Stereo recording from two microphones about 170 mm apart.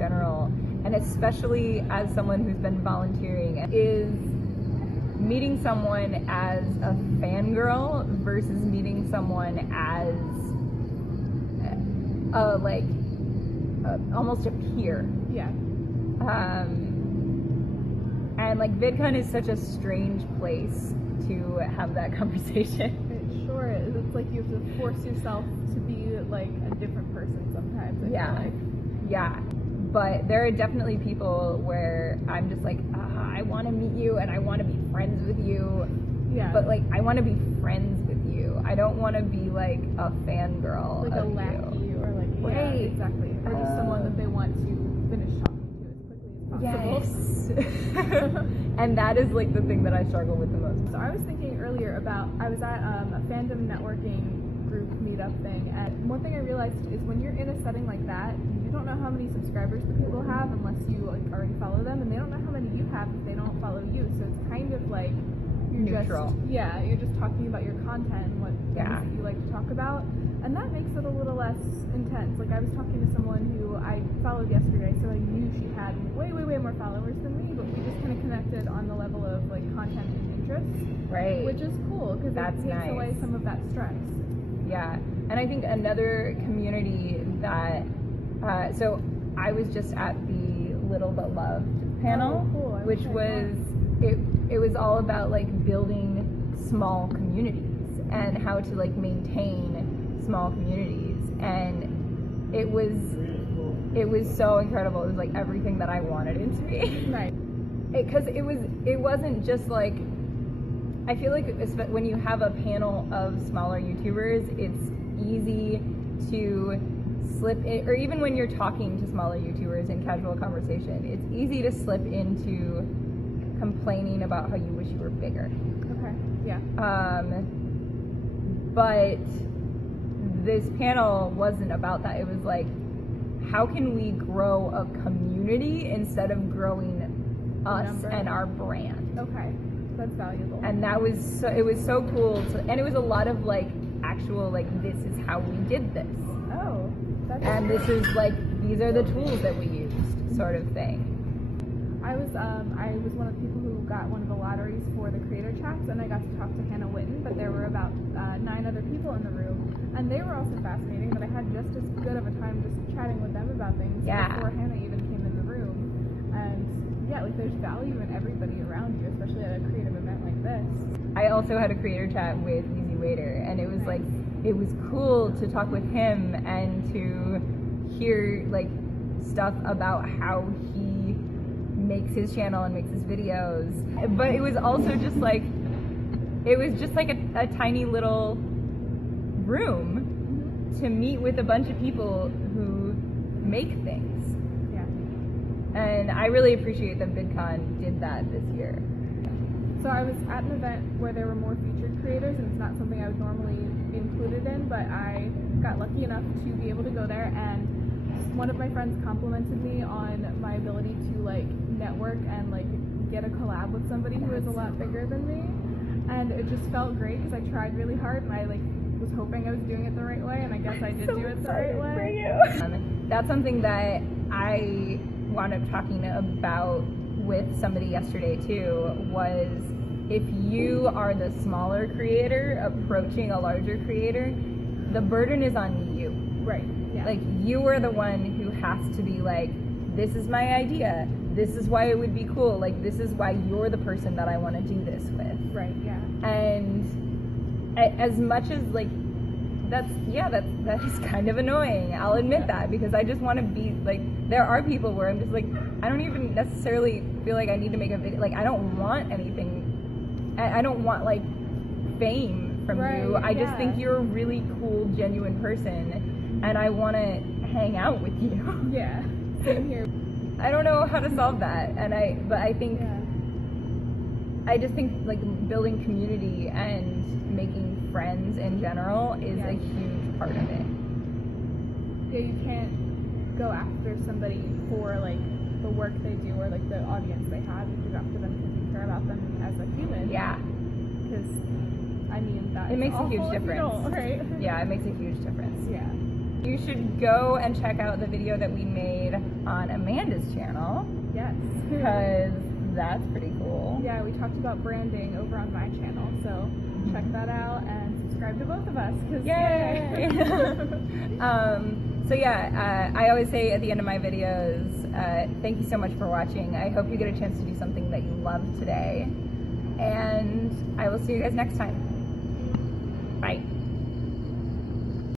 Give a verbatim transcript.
general, and especially as someone who's been volunteering, is meeting someone as a fangirl versus meeting someone as a, like a, almost a peer. Yeah. Um, and like VidCon is such a strange place to have that conversation. It sure is. It's like you have to force yourself to be like a different person sometimes. I yeah. feel like. Yeah. But there are definitely people where I'm just like, ah, I want to meet you and I want to be friends with you. Yeah. But like, I want to be friends with you. I don't want to be like a fangirl like of a lackey you. Or like, right. Yeah, exactly. Or just uh, someone that they want to finish talking to as quickly as possible. Yes. And that is like the thing that I struggle with the most. So I was thinking earlier about, I was at um, a fandom networking group meetup thing, and one thing I realized is when you're in a setting like that, you don't know how many subscribers the people have unless you like already follow them, and they don't know how many you have if they don't follow you. So it's kind of like you're neutral. Just, yeah, you're just talking about your content and what yeah. things that you like to talk about, and that makes it a little less intense. Like I was talking to someone who I followed yesterday, so I knew she had way, way, way more followers than me, but we just kind of connected on the level of like content and interests, right? Which is cool because it takes nice. away some of that stress. Yeah, and I think another community that, uh, so I was just at the Little But Loved panel, oh, cool. which was, it, it was all about like building small communities and how to like maintain small communities. And it was, it was so incredible. It was like everything that I wanted it to be. Right. Because it, it was, it wasn't just like, I feel like when you have a panel of smaller YouTubers, it's easy to slip in, or even when you're talking to smaller YouTubers in casual conversation, it's easy to slip into complaining about how you wish you were bigger. Okay, yeah. Um, but this panel wasn't about that. It was like, how can we grow a community instead of growing us Number. and our brand? Okay. That's valuable. And that was so, it was so cool to, and it was a lot of like actual like this is how we did this. Oh, that's and this is like these are the tools that we used, sort of thing. I was um I was one of the people who got one of the lotteries for the creator chats, and I got to talk to Hannah Witten, but there were about uh, nine other people in the room, and they were also fascinating. But I had just as good of a time just chatting with them about things yeah. before Hannah even came in the room, and. Yeah, like there's value in everybody around you, especially at a creative event like this. I also had a creator chat with Weezy Waiter, and it was nice. like, it was cool to talk with him and to hear like stuff about how he makes his channel and makes his videos. But it was also just like, it was just like a, a tiny little room to meet with a bunch of people who make things. Yeah. And I really appreciate that VidCon did that this year. So I was at an event where there were more featured creators, and it's not something I would normally be included in, but I got lucky enough to be able to go there, and one of my friends complimented me on my ability to like network and like get a collab with somebody who is a lot bigger than me, and it just felt great because I tried really hard and I like was hoping I was doing it the right way, and I guess I did so do it the right way. For you. Um, that's something that I wound up talking about with somebody yesterday too, was if you are the smaller creator approaching a larger creator, the burden is on you. Right. Yeah. Like, you are the one who has to be like, this is my idea, this is why it would be cool, like, this is why you're the person that I want to do this with. Right, yeah. And as much as, like, that's, yeah, that's, that is kind of annoying, I'll admit yeah. that, because I just want to be, like, there are people where I'm just like, I don't even necessarily feel like I need to make a video, like, I don't want anything, I, I don't want, like, fame from right, you, I yeah. just think you're a really cool, genuine person, and I want to hang out with you. Yeah, same here. I don't know how to solve that, and I, but I think, yeah. I just think, like, building community and making friends in general is yeah. a huge part of it. Yeah, you can't go after somebody for, like, the work they do or, like, the audience they have. You go after them because you care about them as a human. Yeah. Because, I mean, that it makes a huge difference. Right? Yeah, it makes a huge difference. Yeah. You should go and check out the video that we made on Amanda's channel. Yes. Because that's pretty cool. Yeah, we talked about branding over on my channel, so mm-hmm. check that out and subscribe to both of us. Yay! Yay. um, so yeah, uh, I always say at the end of my videos, uh, thank you so much for watching. I hope you get a chance to do something that you love today. And I will see you guys next time. Bye.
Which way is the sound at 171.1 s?
10° left (ahead or behind).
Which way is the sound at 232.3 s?
5° left (ahead or behind).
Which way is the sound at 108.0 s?
5° left (ahead or behind).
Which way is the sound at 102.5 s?
5° left (ahead or behind).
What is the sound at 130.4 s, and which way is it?
Speech, 15° left (ahead or behind).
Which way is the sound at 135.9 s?
Centre (ahead or behind).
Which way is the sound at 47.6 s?
Centre (ahead or behind).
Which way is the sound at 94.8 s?
Centre (ahead or behind).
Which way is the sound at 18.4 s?
15° left (ahead or behind).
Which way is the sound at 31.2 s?
5° left (ahead or behind).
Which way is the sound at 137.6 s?
15° left (ahead or behind).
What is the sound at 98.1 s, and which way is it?
A woman's voice, 10° left (ahead or behind).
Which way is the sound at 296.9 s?
Centre (ahead or behind).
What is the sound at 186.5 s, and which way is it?
A woman's voice, 5° left (ahead or behind).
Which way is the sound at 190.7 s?
5° left (ahead or behind).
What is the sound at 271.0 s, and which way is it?
A woman's voice, centre (ahead or behind).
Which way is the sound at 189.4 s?
10° left (ahead or behind).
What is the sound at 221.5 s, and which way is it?
A man's voice, centre (ahead or behind).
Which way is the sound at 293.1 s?
Centre (ahead or behind).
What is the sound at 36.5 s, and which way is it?
A woman's voice, 10° left (ahead or behind).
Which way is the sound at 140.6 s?
10° left (ahead or behind).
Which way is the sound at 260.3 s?
5° left (ahead or behind).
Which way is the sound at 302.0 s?
Centre (ahead or behind).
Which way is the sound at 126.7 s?
10° left (ahead or behind).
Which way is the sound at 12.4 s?
10° left (ahead or behind).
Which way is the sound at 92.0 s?
5° left (ahead or behind).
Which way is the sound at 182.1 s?
Centre (ahead or behind).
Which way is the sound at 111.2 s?
Centre (ahead or behind).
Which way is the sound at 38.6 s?
Centre (ahead or behind).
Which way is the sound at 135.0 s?
15° left (ahead or behind).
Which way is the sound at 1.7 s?
Centre (ahead or behind).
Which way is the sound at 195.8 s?
10° left (ahead or behind).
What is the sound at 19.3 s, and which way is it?
A woman's voice, centre (ahead or behind).